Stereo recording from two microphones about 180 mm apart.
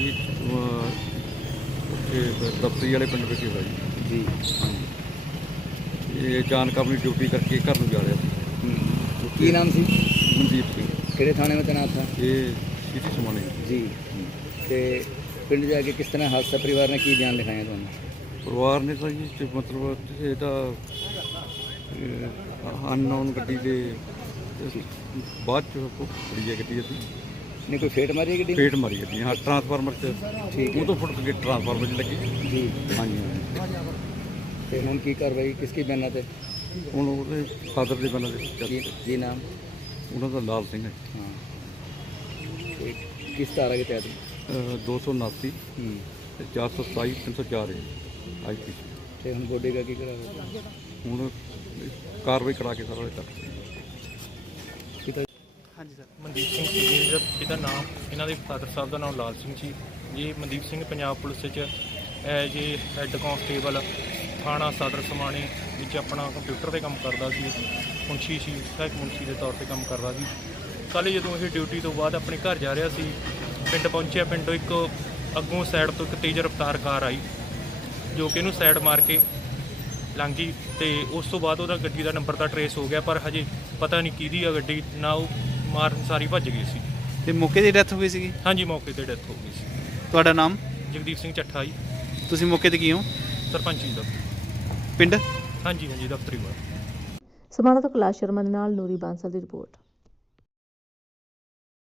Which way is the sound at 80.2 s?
Centre (ahead or behind).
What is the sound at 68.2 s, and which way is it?
Speech, centre (ahead or behind).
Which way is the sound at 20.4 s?
5° left (ahead or behind).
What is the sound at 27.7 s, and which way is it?
Speech, 55° left (ahead or behind).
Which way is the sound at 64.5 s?
Centre (ahead or behind).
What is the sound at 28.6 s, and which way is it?
Speech, 10° left (ahead or behind).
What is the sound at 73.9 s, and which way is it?
Speech, centre (ahead or behind).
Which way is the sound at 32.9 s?
70° left (ahead or behind).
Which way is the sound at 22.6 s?
15° left (ahead or behind).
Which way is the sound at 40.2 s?
5° left (ahead or behind).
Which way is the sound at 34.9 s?
60° left (ahead or behind).